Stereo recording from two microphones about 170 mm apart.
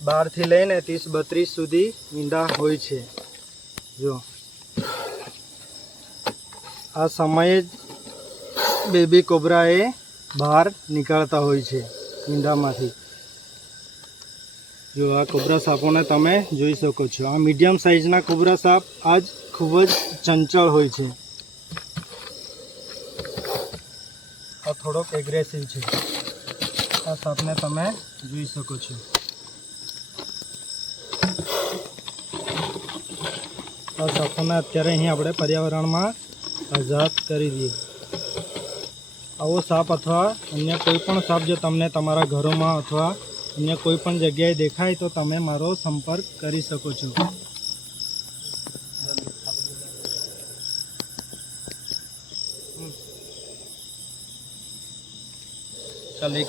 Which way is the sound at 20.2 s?
35° right (ahead or behind).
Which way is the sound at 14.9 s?
50° right (ahead or behind).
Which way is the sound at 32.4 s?
Centre (ahead or behind).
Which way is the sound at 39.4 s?
5° left (ahead or behind).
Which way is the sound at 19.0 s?
40° right (ahead or behind).